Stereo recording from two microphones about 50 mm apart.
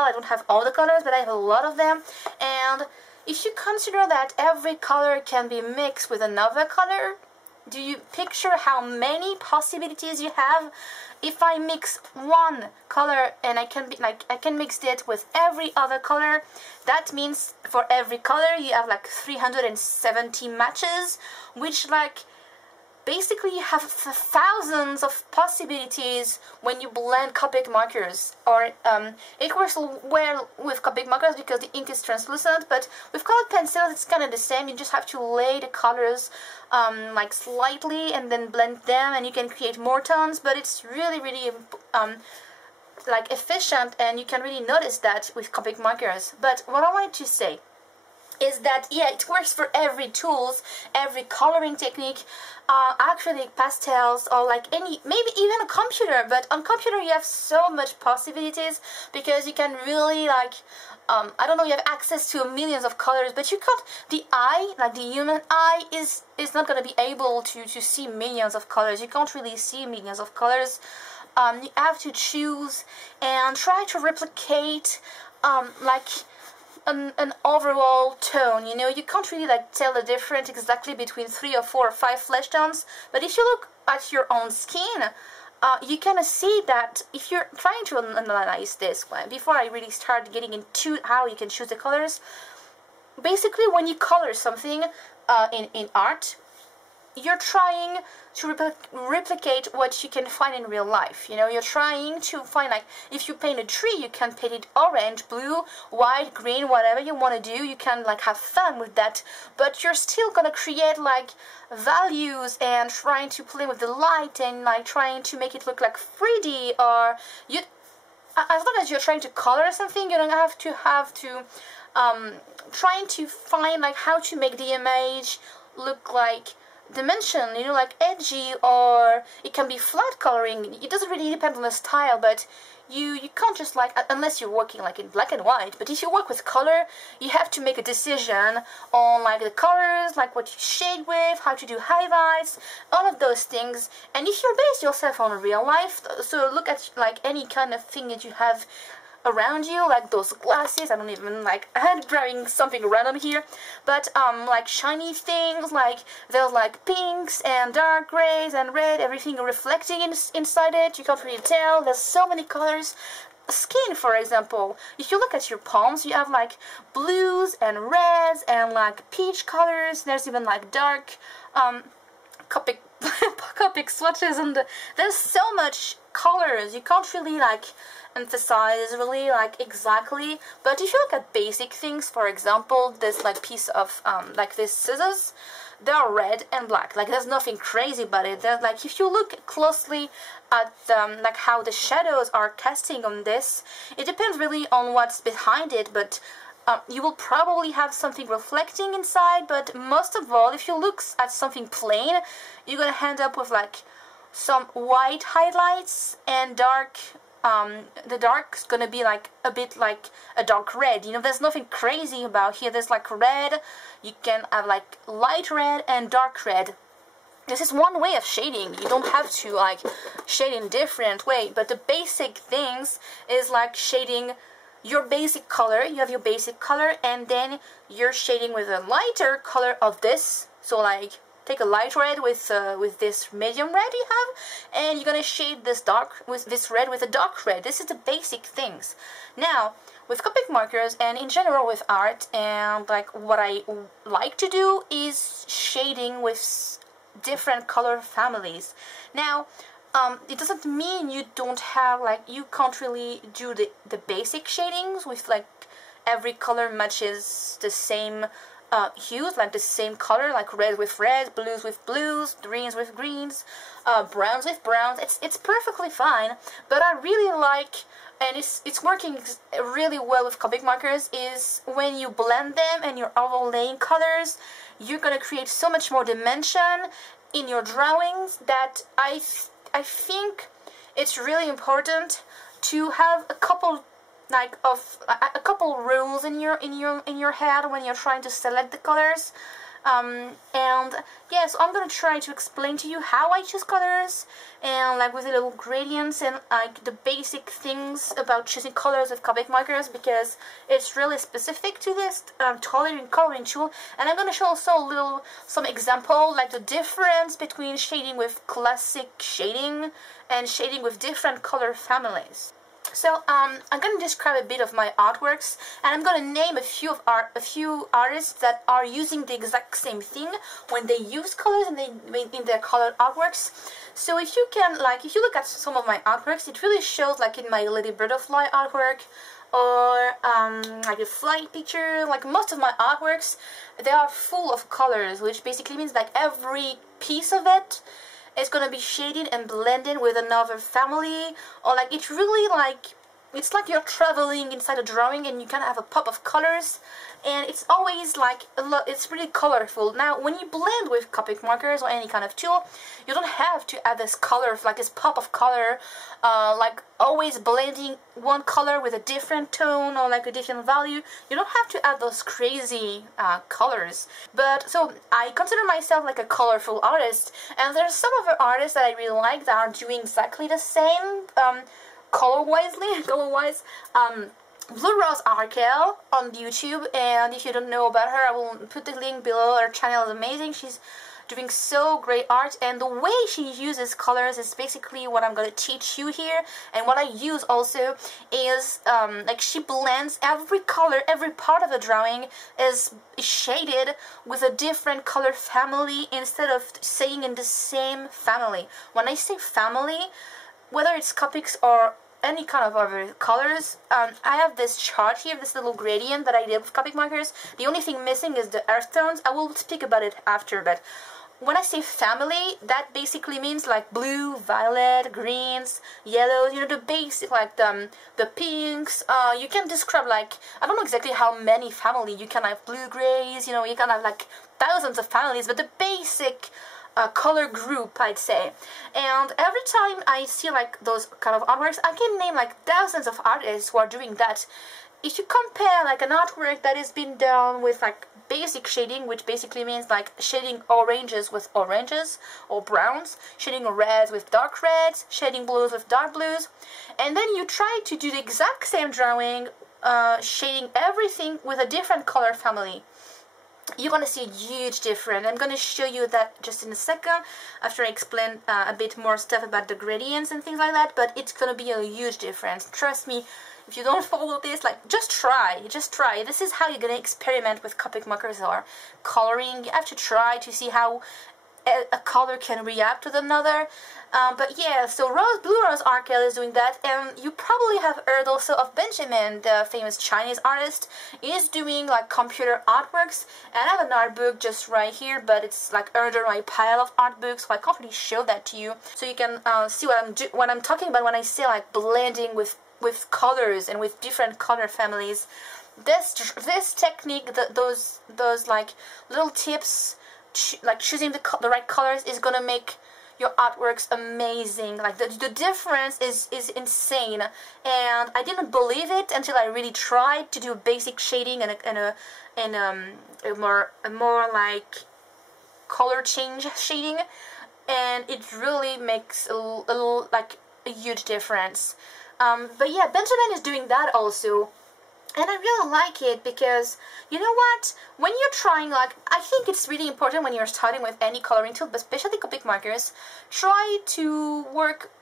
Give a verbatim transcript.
I don't have all the colors, but I have a lot of them, and if you consider that every color can be mixed with another color, do you picture how many possibilities you have? If I mix one color and I can be like I can mix it with every other color, that means for every color you have like three hundred seventy matches, which like basically you have thousands of possibilities when you blend Copic markers. Or um, it works well with Copic markers because the ink is translucent, but with colored pencils it's kind of the same. You just have to lay the colors um, like slightly and then blend them, and you can create more tones, but it's really really um, like efficient, and you can really notice that with Copic markers. But what I wanted to say is that, yeah, it works for every tools, every coloring technique, uh, acrylic, pastels, or like any, maybe even a computer. But on computer you have so much possibilities because you can really like, um, I don't know, you have access to millions of colors, but you can't, the eye, like the human eye is, is not going to be able to, to see millions of colors. You can't really see millions of colors. Um, you have to choose and try to replicate um, like An, an overall tone. You know, you can't really like tell the difference exactly between three or four or five flesh tones, but if you look at your own skin, uh, you kind of see that if you're trying to analyze this one, before I really start getting into how you can choose the colors, basically when you color something uh, in, in art, you're trying to repl replicate what you can find in real life. You know, you're trying to find, like, if you paint a tree, you can paint it orange, blue, white, green, whatever you want to do. You can, like, have fun with that, but you're still gonna create, like, values and trying to play with the light and, like, trying to make it look, like, three D, or you, as long as you're trying to color something, you don't have to have to, um, trying to find, like, how to make the image look like dimension, you know, like edgy, or it can be flat coloring. It doesn't really depend on the style, but you you can't just like, unless you're working like in black and white, but if you work with color, you have to make a decision on like the colors, like what you shade with, how to do highlights, all of those things. And if you base yourself on real life, so look at like any kind of thing that you have around you, like those glasses, I don't even like, I'm grabbing something random here, but um like shiny things, like there's like pinks and dark grays and red, everything reflecting in, inside it, you can't really tell, there's so many colors. Skin, for example, if you look at your palms, you have like blues and reds and like peach colors, there's even like dark um Copic Copic swatches, and the, there's so much colors, you can't really like emphasize really like exactly. But if you look at basic things, for example, this like piece of um like this scissors, they're red and black, like there's nothing crazy about it. There's like, if you look closely at um, like how the shadows are casting on this, it depends really on what's behind it, but Um, you will probably have something reflecting inside. But most of all, if you look at something plain, you're gonna end up with like some white highlights and dark, um, the dark's gonna be like a bit like a dark red, you know, there's nothing crazy about here. There's like red, you can have like light red and dark red. This is one way of shading. You don't have to like shade in different way, but the basic things is like shading your basic color. You have your basic color, and then you're shading with a lighter color of this. So like take a light red with uh, with this medium red you have, and you're gonna shade this dark with this red with a dark red. This is the basic things. Now with Copic markers and in general with art, and like what I like to do is shading with different color families. Now Um, it doesn't mean you don't have, like, you can't really do the, the basic shadings with, like, every color matches the same uh, hues, like the same color, like red with red, blues with blues, greens with greens, uh, browns with browns. It's, it's perfectly fine, but I really like, and it's, it's working really well with Copic markers, is when you blend them and you're overlaying colors, you're gonna create so much more dimension in your drawings that I I think it's really important to have a couple like of a, a couple rules in your in your in your head when you're trying to select the colors. Um, and yeah, so I'm gonna try to explain to you how I choose colors, and like with the little gradients and like the basic things about choosing colors with Copic markers, because it's really specific to this um, coloring coloring tool. And I'm gonna show also a little some example, like the difference between shading with classic shading and shading with different color families. So um, I'm going to describe a bit of my artworks, and I'm going to name a few of art, a few artists that are using the exact same thing when they use colors and they in their colored artworks. So if you can, like, if you look at some of my artworks, it really shows, like in my Lady Butterfly artwork, or um, like a flight picture. Like most of my artworks, they are full of colors, which basically means like every piece of it it's gonna be shaded and blended with another family, or like it's really like it's like you're traveling inside a drawing and you kind of have a pop of colors, and it's always like a lot. It's really colorful. Now, when you blend with Copic markers or any kind of tool, you don't have to add this color, like this pop of color, uh, like always blending one color with a different tone or like a different value. You don't have to add those crazy uh, colors. But so I consider myself like a colorful artist, and there's some other artists that I really like that are doing exactly the same um, color-wisely, color-wise. Um, Blue Rose Arkel on YouTube, and if you don't know about her, I will put the link below. Her channel is amazing. She's doing so great art, and the way she uses colors is basically what I'm going to teach you here, and what I use also is um, like she blends every color, every part of the drawing is shaded with a different color family instead of staying in the same family. When I say family, whether it's Copics or any kind of other colors, um, I have this chart here, this little gradient that I did with Copic markers. The only thing missing is the earth tones. I will speak about it after, but when I say family, that basically means like blue, violet, greens, yellows, you know, the basic, like the, um, the pinks. Uh, you can describe like, I don't know exactly how many family, you can have blue grays, you know, you can have like thousands of families, but the basic Uh, color group, I'd say. And every time I see like those kind of artworks, I can name like thousands of artists who are doing that. If you compare like an artwork that has been done with like basic shading, which basically means like shading oranges with oranges or browns, shading reds with dark reds, shading blues with dark blues, and then you try to do the exact same drawing, uh, shading everything with a different color family, you're going to see a huge difference. I'm going to show you that just in a second after I explain uh, a bit more stuff about the gradients and things like that, but it's going to be a huge difference. Trust me, if you don't follow this, like, just try, just try. This is how you're going to experiment with Copic markers or coloring. You have to try to see how a, a color can react with another. Um, but yeah, so Rose, Blue Rose Arkel is doing that, and you probably have heard also of Benjamin, the famous Chinese artist. He is doing like computer artworks, and I have an art book just right here, but it's like under my pile of art books, so I can't really show that to you. So you can uh, see what I'm do what I'm talking about when I say like blending with with colors and with different color families. This this technique, the, those those like little tips, ch like choosing the co the right colors, is gonna make your artwork's amazing. Like the, the difference is is insane, and I didn't believe it until I really tried to do basic shading and a and a and um a more a more like color change shading, and it really makes a, a like a huge difference. Um, but yeah, Benjamin is doing that also. And I really like it because, you know what, when you're trying, like, I think it's really important when you're starting with any coloring tool, but especially Copic markers, try to work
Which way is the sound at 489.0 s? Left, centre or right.
Centre.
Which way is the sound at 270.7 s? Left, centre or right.
Centre.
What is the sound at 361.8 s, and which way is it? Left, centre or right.
Speech, centre.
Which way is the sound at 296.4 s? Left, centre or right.
Centre.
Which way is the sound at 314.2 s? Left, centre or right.
Centre.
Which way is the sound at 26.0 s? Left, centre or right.
Centre.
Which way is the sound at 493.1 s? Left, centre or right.
Centre.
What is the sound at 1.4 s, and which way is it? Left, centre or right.
Speech, centre.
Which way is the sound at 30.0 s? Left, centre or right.
Left.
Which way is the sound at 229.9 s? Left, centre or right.
Left.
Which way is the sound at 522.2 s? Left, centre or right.
Centre.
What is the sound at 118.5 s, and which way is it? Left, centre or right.
Speech, centre.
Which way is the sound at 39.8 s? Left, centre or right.
Centre.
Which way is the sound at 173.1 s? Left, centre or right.
Left.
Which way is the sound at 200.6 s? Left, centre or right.
Centre.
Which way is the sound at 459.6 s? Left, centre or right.
Left.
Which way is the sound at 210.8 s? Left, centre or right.
Centre.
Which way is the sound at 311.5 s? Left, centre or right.
Centre.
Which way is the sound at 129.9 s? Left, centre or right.
Left.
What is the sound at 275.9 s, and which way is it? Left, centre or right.
A woman's voice, centre.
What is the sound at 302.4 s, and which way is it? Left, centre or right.
Speech, centre.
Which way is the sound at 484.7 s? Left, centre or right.
Left.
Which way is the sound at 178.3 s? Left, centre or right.
Left.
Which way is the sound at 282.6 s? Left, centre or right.
Centre.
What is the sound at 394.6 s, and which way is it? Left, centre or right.
Speech, centre.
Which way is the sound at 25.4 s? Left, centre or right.
Left.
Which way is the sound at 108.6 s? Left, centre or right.
Centre.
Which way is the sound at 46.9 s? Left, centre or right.
Centre.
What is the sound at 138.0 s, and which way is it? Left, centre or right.
Speech, centre.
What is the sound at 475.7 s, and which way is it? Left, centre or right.
A woman's voice, left.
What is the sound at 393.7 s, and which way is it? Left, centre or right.
Speech, centre.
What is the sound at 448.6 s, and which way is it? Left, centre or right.
Speech, left.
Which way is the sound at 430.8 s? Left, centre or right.
Centre.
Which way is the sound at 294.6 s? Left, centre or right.
Centre.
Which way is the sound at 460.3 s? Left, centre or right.
Centre.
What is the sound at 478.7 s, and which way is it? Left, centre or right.
Speech, left.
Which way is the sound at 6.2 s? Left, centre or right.
Centre.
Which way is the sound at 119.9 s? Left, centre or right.
Centre.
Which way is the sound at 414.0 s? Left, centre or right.
Left.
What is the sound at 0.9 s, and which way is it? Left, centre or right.
Speech, left.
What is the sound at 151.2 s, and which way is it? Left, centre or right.
Speech, centre.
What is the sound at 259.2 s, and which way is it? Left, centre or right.
A woman's voice, left.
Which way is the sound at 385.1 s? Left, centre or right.
Centre.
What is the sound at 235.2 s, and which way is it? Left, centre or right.
A woman's voice, centre.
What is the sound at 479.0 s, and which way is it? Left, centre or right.
Speech, left.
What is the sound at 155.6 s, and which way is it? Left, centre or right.
Speech, centre.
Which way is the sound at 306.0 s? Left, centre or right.
Left.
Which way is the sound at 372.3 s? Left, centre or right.
Centre.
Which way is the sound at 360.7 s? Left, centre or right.
Left.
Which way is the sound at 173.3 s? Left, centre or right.
Centre.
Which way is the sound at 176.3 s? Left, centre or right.
Centre.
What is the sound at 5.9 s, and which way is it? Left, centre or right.
A woman's voice, centre.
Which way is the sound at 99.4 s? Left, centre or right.
Centre.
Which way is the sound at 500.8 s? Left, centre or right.
Centre.